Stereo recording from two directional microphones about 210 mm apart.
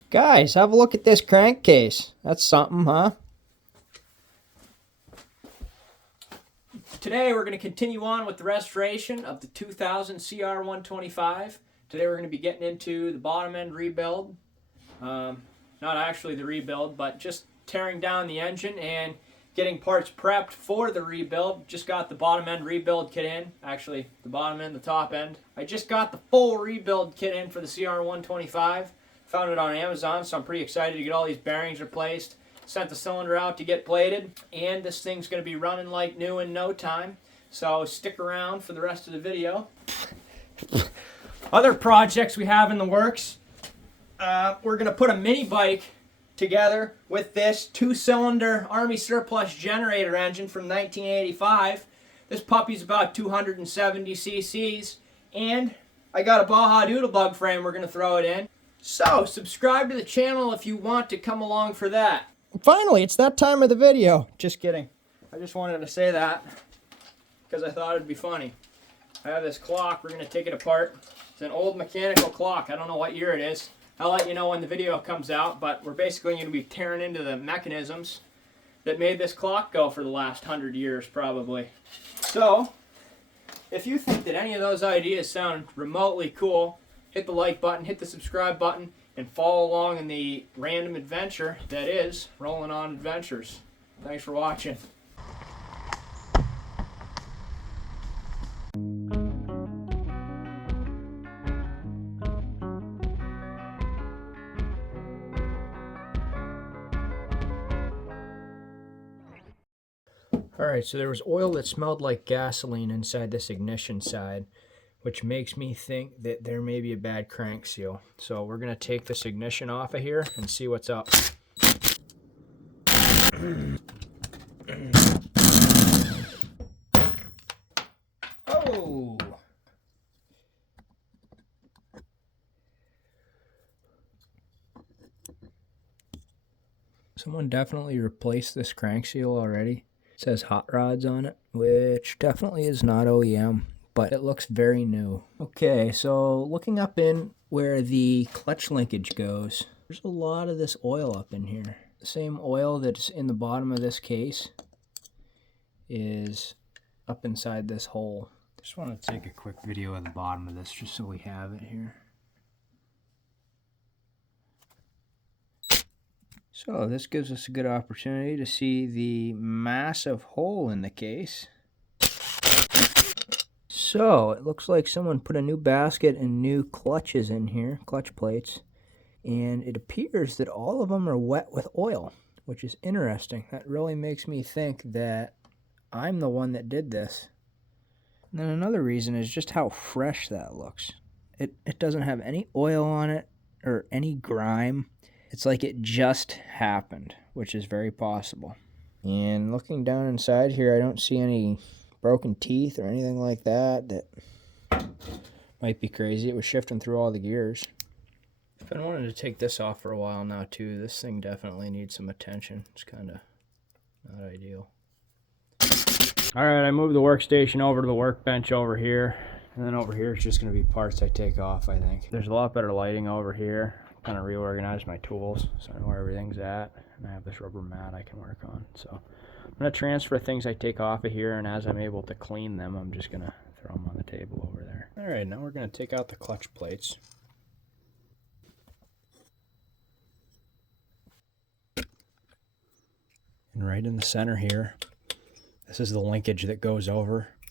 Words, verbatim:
Guys, have a look at this crankcase. That's something, huh? Today we're going to continue on with the restoration of the two thousand C R one twenty-five. Today we're going to be getting into the bottom end rebuild. Um, not actually the rebuild, but just tearing down the engine and getting parts prepped for the rebuild. Just got the bottom end rebuild kit in. Actually, the bottom end, the top end. I just got the full rebuild kit in for the C R one twenty-five. Found it on Amazon, so I'm pretty excited to get all these bearings replaced. Sent the cylinder out to get plated, and this thing's going to be running like new in no time. So stick around for the rest of the video. Other projects we have in the works. Uh, we're going to put a mini bike together with this two-cylinder Army surplus generator engine from nineteen eighty-five. This puppy's about two hundred seventy c c's, and I got a Baja Doodlebug frame we're going to throw it in. So, subscribe to the channel if you want to come along for that. Finally, it's that time of the video. Just kidding. I just wanted to say that because I thought it'd be funny. I have this clock. We're going to take it apart. It's an old mechanical clock. I don't know what year it is. I'll let you know when the video comes out, but we're basically going to be tearing into the mechanisms that made this clock go for the last hundred years, probably. So, if you think that any of those ideas sound remotely cool, hit the like button, hit the subscribe button, and follow along in the random adventure that is Rolling On Adventures. Thanks for watching. Alright, so there was oil that smelled like gasoline inside this ignition side, which makes me think that there may be a bad crank seal. So we're going to take this ignition off of here and see what's up. Oh! Someone definitely replaced this crank seal already. It says Hot Rods on it, which definitely is not O E M. But it looks very new. Okay, so looking up in where the clutch linkage goes, there's a lot of this oil up in here. The same oil that's in the bottom of this case is up inside this hole. Just want to take a quick video of the bottom of this just so we have it here. So this gives us a good opportunity to see the massive hole in the case. So, it looks like someone put a new basket and new clutches in here, clutch plates, and it appears that all of them are wet with oil, which is interesting. That really makes me think that I'm the one that did this. And then another reason is just how fresh that looks. It, it doesn't have any oil on it or any grime. It's like it just happened, which is very possible. And looking down inside here, I don't see any broken teeth or anything like that that might be crazy. It was shifting through all the gears. I've been wanting to take this off for a while now too. This thing definitely needs some attention. It's kind of not ideal. Alright, I moved the workstation over to the workbench over here, and then over here it's just going to be parts I take off, I think. There's a lot better lighting over here. Kind of reorganized my tools so I know where everything's at, and I have this rubber mat I can work on. So I'm going to transfer things I take off of here, and as I'm able to clean them, I'm just going to throw them on the table over there. Alright, now we're going to take out the clutch plates. And right in the center here, this is the linkage that goes over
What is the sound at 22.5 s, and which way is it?
Speech, centre (ahead or behind).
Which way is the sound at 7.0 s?
Centre (ahead or behind).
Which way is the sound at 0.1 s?
20° right (ahead or behind).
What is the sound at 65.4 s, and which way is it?
Speech, 5° left (ahead or behind).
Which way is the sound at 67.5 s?
Centre (ahead or behind).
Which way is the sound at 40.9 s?
5° right (ahead or behind).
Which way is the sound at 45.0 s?
Centre (ahead or behind).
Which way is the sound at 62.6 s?
25° right (ahead or behind).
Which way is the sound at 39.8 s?
30° right (ahead or behind).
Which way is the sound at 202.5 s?
20° right (ahead or behind).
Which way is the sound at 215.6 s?
20° left (ahead or behind).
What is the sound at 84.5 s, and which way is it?
Speech, 5° left (ahead or behind).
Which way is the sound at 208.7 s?
45° right (ahead or behind).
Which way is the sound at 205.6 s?
30° right (ahead or behind).